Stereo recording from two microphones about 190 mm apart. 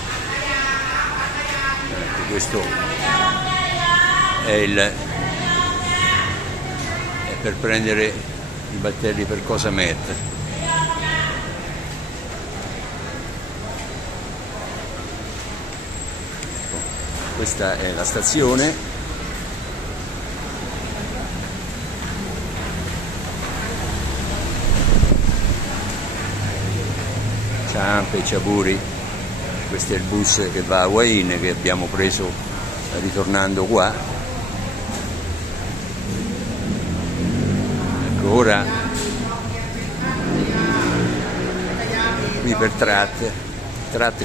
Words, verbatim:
Ecco, questo è il è per prendere i battelli per cosa mettere. Questa è la stazione. Ciampe, Ciaburi. Questo è il bus che va a Hua-Hin, che abbiamo preso ritornando qua. Ecco, ora qui per tratte, tratte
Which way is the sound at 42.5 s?
15° left (ahead or behind).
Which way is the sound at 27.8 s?
10° left (ahead or behind).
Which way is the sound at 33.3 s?
20° left (ahead or behind).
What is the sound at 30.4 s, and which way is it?
Speech, 15° left (ahead or behind).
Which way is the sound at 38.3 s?
5° left (ahead or behind).